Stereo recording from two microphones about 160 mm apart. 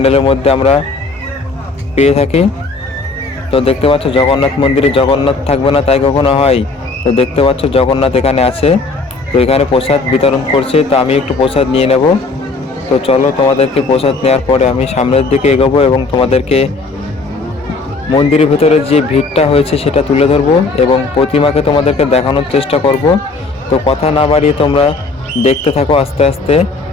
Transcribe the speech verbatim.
প্যান্ডেলের মধ্যে আমরা পেয়ে থাকি। তো দেখতে পাচ্ছ জগন্নাথ মন্দিরে জগন্নাথ থাকবে না তাই কখনো হয়। তো দেখতে পাচ্ছ জগন্নাথ এখানে আছে। তো এখানে প্রসাদ বিতরণ করছে, তো আমি একটু প্রসাদ নিয়ে নেব। তো চলো তোমাদেরকে প্রসাদ নেওয়ার পরে আমি সামনের দিকে এগোবো এবং তোমাদেরকে মন্দিরের ভেতরে যে ভিড়টা হয়েছে সেটা তুলে ধরবো এবং প্রতিমাকে তোমাদেরকে দেখানোর চেষ্টা করব। তো কথা না বাড়িয়ে তোমরা দেখতে থাকো আস্তে আস্তে।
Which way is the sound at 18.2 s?
40° left (ahead or behind).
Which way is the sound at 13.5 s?
35° left (ahead or behind).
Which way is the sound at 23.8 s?
35° left (ahead or behind).